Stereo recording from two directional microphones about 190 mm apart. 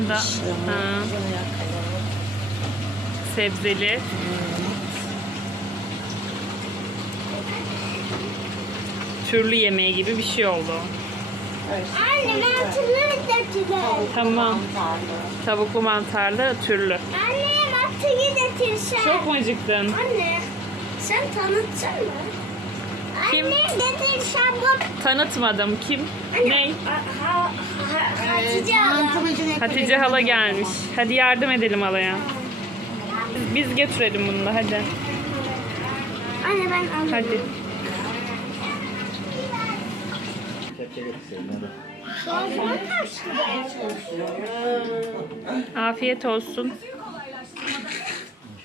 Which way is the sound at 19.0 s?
30° right (ahead or behind).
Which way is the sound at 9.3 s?
20° right (ahead or behind).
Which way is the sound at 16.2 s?
20° right (ahead or behind).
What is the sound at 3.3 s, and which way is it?
Speech, centre (ahead or behind).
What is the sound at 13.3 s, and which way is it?
Speech, 30° right (ahead or behind).